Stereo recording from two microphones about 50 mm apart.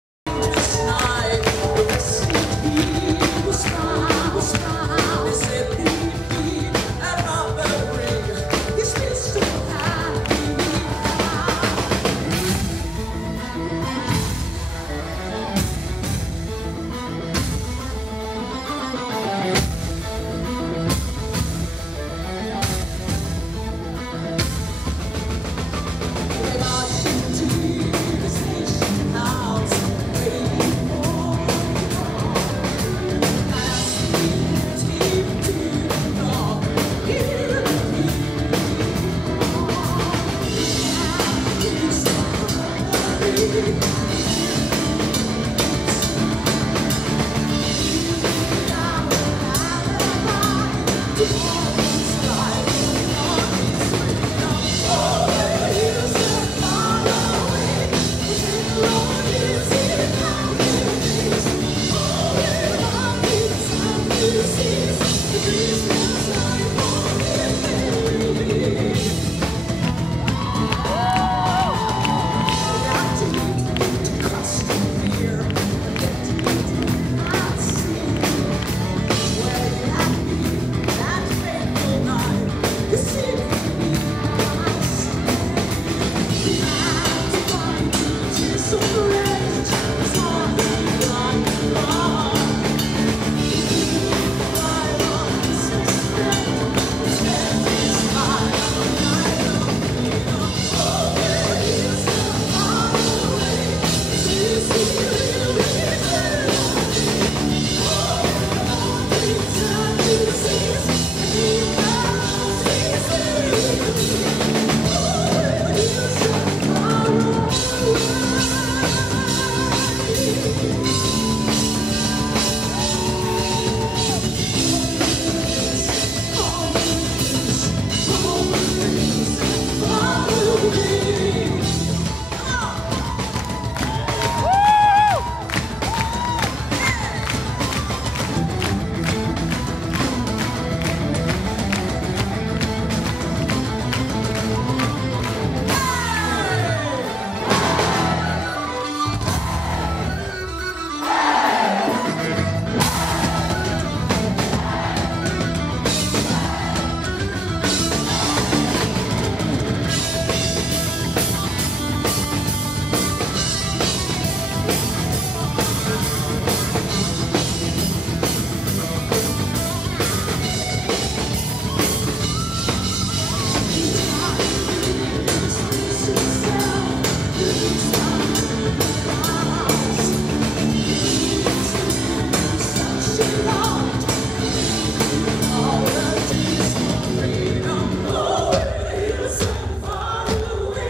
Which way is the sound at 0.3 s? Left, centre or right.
Right.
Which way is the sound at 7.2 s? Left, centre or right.
Right.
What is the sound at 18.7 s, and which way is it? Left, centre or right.
Music, right.